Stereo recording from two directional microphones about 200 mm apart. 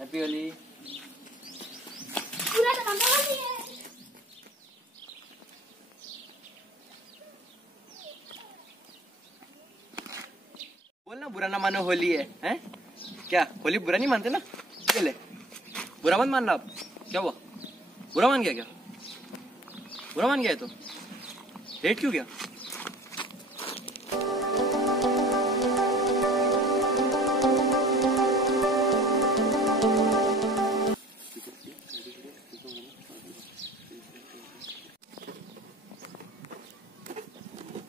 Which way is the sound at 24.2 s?
Centre (ahead or behind).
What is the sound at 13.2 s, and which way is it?
Speech, centre (ahead or behind).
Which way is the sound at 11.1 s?
Centre (ahead or behind).